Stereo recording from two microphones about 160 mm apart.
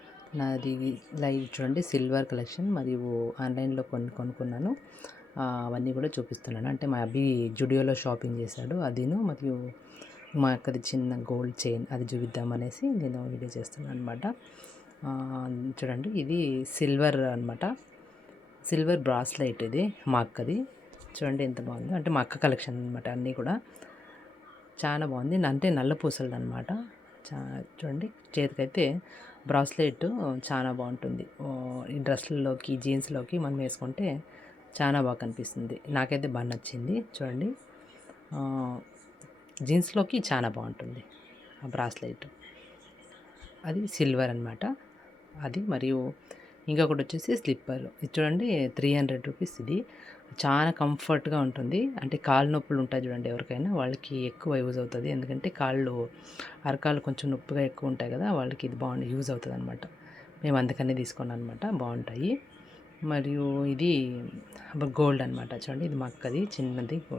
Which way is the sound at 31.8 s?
10° left (ahead or behind).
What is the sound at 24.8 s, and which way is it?
Speech, 10° left (ahead or behind).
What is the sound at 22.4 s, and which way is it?
Speech, 10° left (ahead or behind).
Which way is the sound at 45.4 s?
Centre (ahead or behind).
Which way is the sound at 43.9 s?
Centre (ahead or behind).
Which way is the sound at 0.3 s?
20° left (ahead or behind).